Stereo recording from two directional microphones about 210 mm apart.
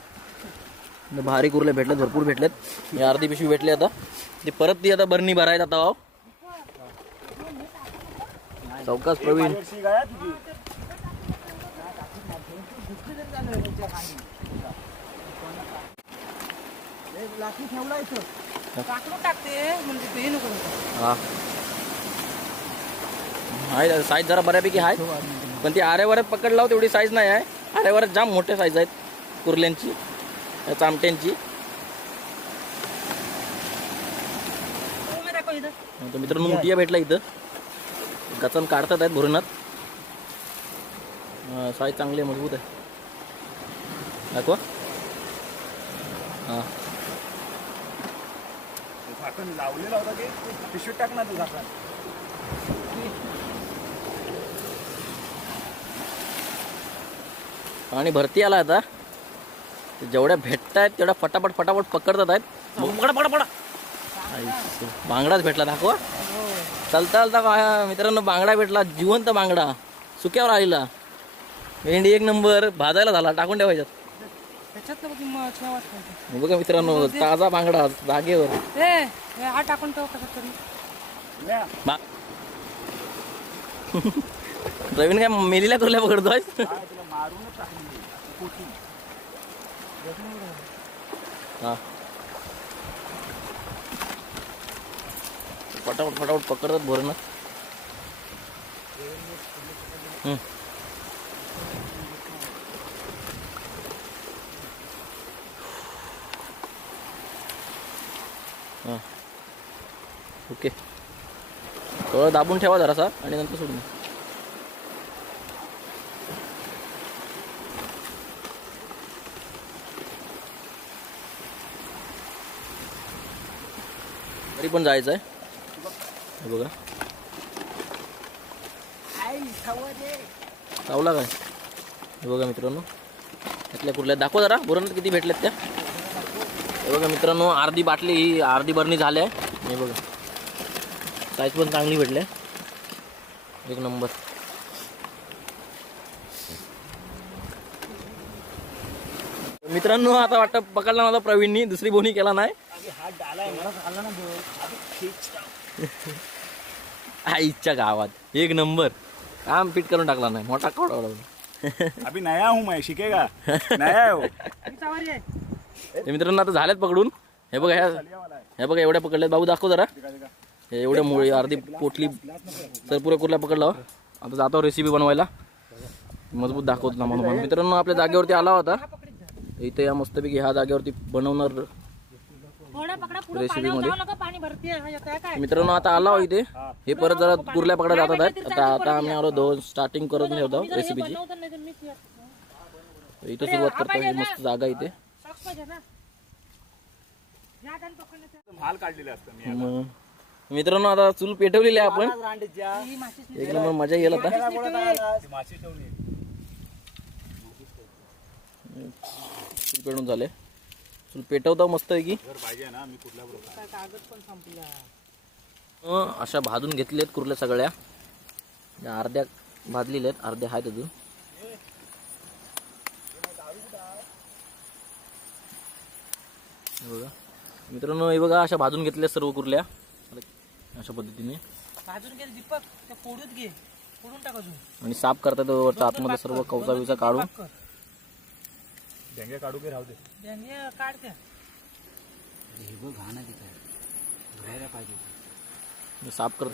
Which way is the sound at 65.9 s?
10° right (ahead or behind).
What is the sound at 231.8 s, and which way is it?
Speech, 15° right (ahead or behind).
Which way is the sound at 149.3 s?
10° right (ahead or behind).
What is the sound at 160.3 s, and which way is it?
Speech, 15° right (ahead or behind).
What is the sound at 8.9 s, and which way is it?
Speech, 15° right (ahead or behind).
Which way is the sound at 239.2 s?
10° right (ahead or behind).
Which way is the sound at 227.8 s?
5° right (ahead or behind).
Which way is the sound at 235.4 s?
25° right (ahead or behind).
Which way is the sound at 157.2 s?
Centre (ahead or behind).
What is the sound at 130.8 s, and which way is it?
Speech, 5° right (ahead or behind).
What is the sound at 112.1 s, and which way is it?
Speech, 10° right (ahead or behind).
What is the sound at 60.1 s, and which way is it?
Speech, 5° right (ahead or behind).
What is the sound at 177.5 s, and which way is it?
Speech, 5° right (ahead or behind).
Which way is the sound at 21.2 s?
15° right (ahead or behind).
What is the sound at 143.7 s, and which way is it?
Speech, 25° right (ahead or behind).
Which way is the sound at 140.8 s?
10° right (ahead or behind).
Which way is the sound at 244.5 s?
10° right (ahead or behind).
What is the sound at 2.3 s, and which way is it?
Speech, 5° right (ahead or behind).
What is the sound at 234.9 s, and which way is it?
Speech, centre (ahead or behind).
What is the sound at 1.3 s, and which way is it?
Speech, 5° right (ahead or behind).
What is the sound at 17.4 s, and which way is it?
Speech, 10° right (ahead or behind).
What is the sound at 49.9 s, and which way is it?
Speech, 10° right (ahead or behind).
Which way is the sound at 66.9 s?
5° right (ahead or behind).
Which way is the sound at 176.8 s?
25° right (ahead or behind).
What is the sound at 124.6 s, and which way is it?
Speech, 5° right (ahead or behind).